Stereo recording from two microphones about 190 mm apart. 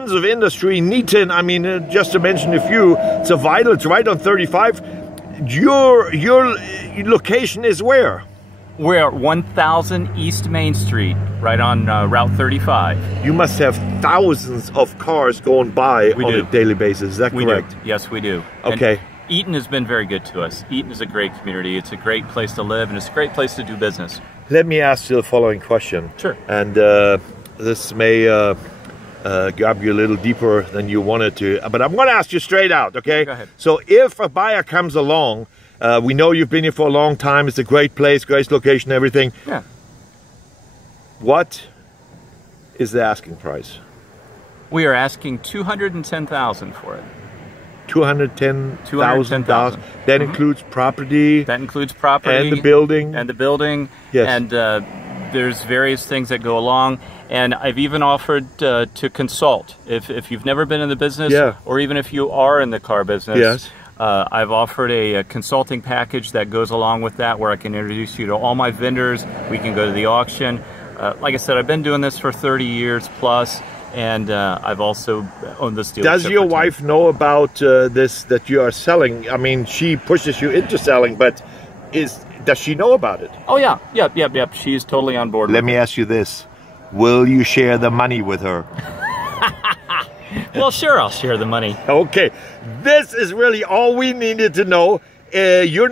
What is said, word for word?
of industry, Nitin, I mean, uh, just to mention a few, it's a Vital, it's right on thirty-five. Your, your location is where? We're at one thousand East Main Street, right on uh, Route thirty-five. You must have thousands of cars going by we on do. a daily basis, is that we correct? Do. Yes, we do. Okay. And Eaton has been very good to us. Eaton is a great community. It's a great place to live, and it's a great place to do business. Let me ask you the following question. Sure. And uh, this may uh, uh, grab you a little deeper than you wanted to, but I'm going to ask you straight out, okay? Go ahead. So if a buyer comes along, Uh, we know you've been here for a long time. It's a great place, great location, everything. Yeah. What is the asking price? We are asking two hundred ten thousand dollars for it. two hundred ten thousand dollars. That mm-hmm. includes property. That includes property. And the building. And the building. Yes. And uh, there's various things that go along. And I've even offered uh, to consult. If, if you've never been in the business, yeah. or even if you are in the car business. Yes. Uh, I've offered a, a consulting package that goes along with that, where I can introduce you to all my vendors. We can go to the auction. Uh, like I said, I've been doing this for thirty years plus, and uh, I've also owned this dealership. Does your wife know about uh, this, that you are selling? I mean, she pushes you into selling, but is does she know about it? Oh yeah, yep, yep, yep. She's totally on board. Let me ask you this: will you share the money with her? Well, sure, I'll share the money. Okay, this is really all we needed to know. Uh, you're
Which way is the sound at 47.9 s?
5° left (ahead or behind).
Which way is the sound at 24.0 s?
Centre (ahead or behind).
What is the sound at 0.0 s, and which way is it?
Speech, 5° left (ahead or behind).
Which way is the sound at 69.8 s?
5° left (ahead or behind).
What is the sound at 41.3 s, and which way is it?
Speech, centre (ahead or behind).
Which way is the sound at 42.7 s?
Centre (ahead or behind).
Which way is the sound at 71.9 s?
5° left (ahead or behind).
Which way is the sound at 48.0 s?
5° left (ahead or behind).